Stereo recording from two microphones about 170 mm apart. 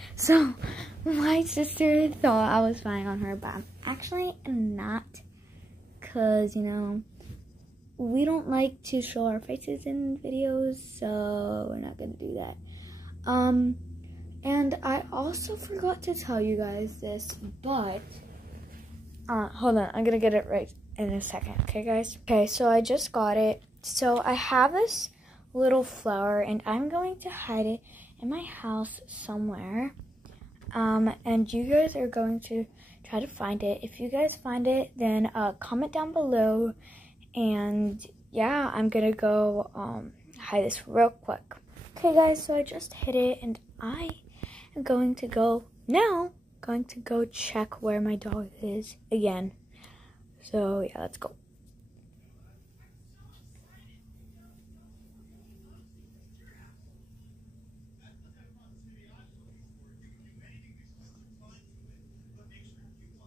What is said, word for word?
So, my sister thought I was spying on her, but I'm actually not. Because, you know, we don't like to show our faces in videos, so we're not going to do that. Um, and I also forgot to tell you guys this, but, uh, hold on, I'm going to get it right in a second, okay, guys? Okay, so I just got it. So, I have this little flower, and I'm going to hide it in my house somewhere. Um, and you guys are going to try to find it. If you guys find it, then uh, comment down below. And yeah, I'm gonna go um, hide this real quick. Okay, guys, so I just hid it, and I am going to go now. Going to go check where my dog is again. So yeah, let's go.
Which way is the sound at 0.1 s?
20° right (ahead or behind).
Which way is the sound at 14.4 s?
15° right (ahead or behind).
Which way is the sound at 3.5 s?
25° right (ahead or behind).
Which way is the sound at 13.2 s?
20° right (ahead or behind).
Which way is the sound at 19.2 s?
5° right (ahead or behind).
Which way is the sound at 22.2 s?
5° right (ahead or behind).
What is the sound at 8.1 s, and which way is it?
Speech, 10° right (ahead or behind).